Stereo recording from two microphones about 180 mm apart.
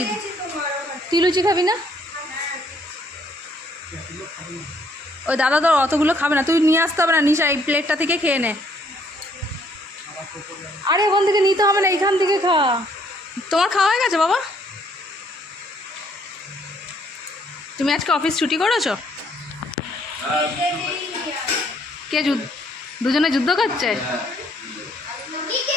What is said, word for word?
তুই লুচি খাবি না? ওই দাদা তো অতগুলো খাবে না, তুই নিয়ে আসতে হবে না, নিশা এই প্লেটটা থেকে খেয়ে নে। আরে ওখান থেকে নিতে হবে না, এইখান থেকে খা। তোমার খাওয়া হয়ে গেছে বাবা? তুমি আজকে অফিস ছুটি করেছো? কে যুদ্ধ, দুজনে যুদ্ধ করছে?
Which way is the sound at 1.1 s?
25° right (ahead or behind).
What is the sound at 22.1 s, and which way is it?
A woman's voice, centre (ahead or behind).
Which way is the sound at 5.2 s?
5° right (ahead or behind).